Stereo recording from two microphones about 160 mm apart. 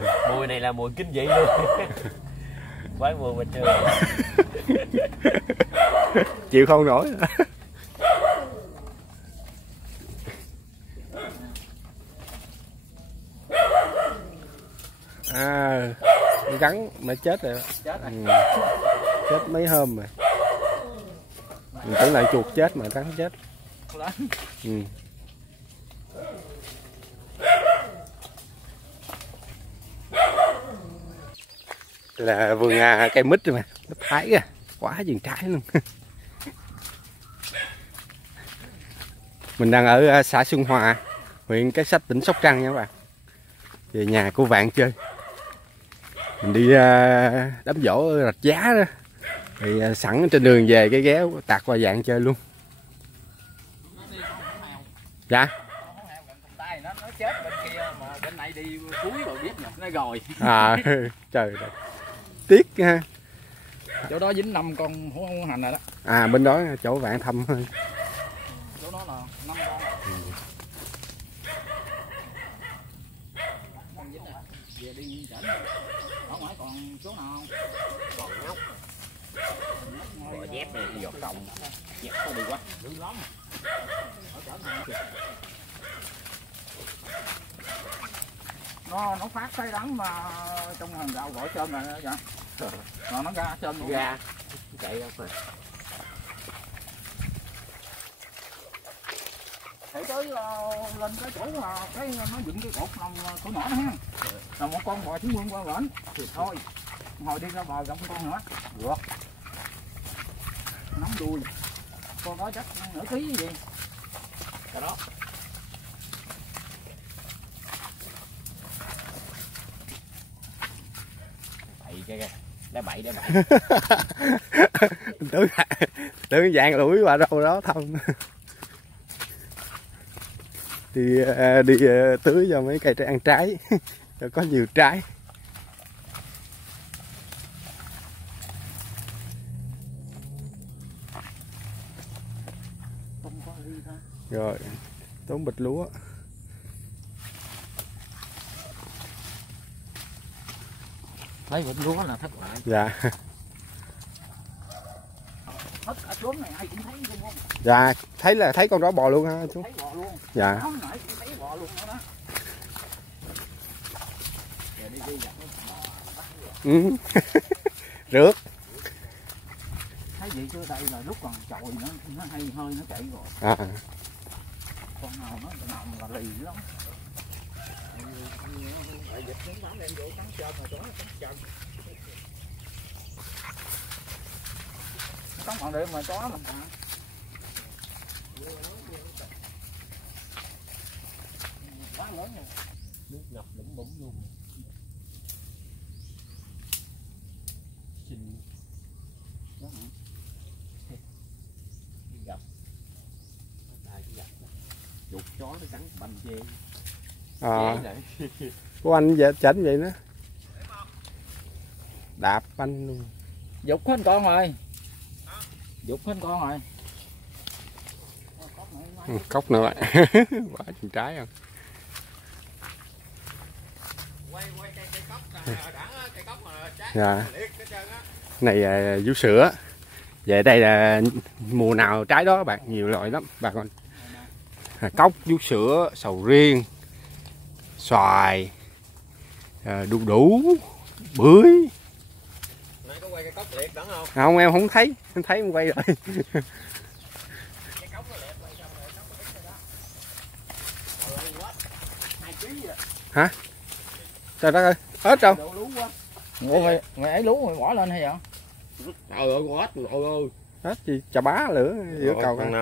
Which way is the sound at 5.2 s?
10° right (ahead or behind).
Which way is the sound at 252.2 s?
5° left (ahead or behind).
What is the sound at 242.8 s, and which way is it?
Vehicle, 30° left (ahead or behind).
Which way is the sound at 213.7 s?
75° left (ahead or behind).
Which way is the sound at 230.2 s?
10° right (ahead or behind).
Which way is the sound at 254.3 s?
Centre (ahead or behind).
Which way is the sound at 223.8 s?
20° left (ahead or behind).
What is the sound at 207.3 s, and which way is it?
Speech, 15° left (ahead or behind).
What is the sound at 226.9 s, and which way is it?
Speech, 20° left (ahead or behind).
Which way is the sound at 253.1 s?
5° right (ahead or behind).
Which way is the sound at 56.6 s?
5° left (ahead or behind).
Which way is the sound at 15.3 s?
10° right (ahead or behind).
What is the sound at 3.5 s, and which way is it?
Chicken, centre (ahead or behind).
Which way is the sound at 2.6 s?
Centre (ahead or behind).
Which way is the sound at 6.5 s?
15° right (ahead or behind).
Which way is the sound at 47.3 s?
10° left (ahead or behind).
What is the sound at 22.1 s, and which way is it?
Speech, 15° right (ahead or behind).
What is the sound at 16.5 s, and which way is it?
Speech, 10° right (ahead or behind).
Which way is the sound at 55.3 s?
10° left (ahead or behind).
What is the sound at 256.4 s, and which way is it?
Speech, 65° left (ahead or behind).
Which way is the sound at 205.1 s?
5° left (ahead or behind).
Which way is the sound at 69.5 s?
40° right (ahead or behind).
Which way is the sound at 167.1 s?
20° left (ahead or behind).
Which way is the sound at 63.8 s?
80° left.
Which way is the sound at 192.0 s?
75° left (ahead or behind).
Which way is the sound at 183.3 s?
Centre (ahead or behind).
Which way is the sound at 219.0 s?
Centre (ahead or behind).